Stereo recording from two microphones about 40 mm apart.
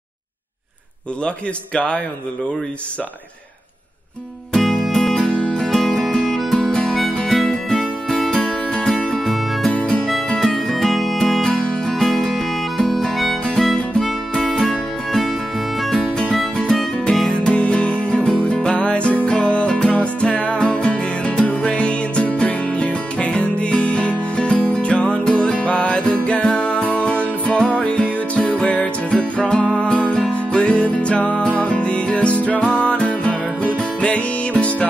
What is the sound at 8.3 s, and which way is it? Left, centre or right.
Music, left.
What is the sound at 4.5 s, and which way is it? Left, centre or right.
Music, centre.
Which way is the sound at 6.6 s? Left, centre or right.
Centre.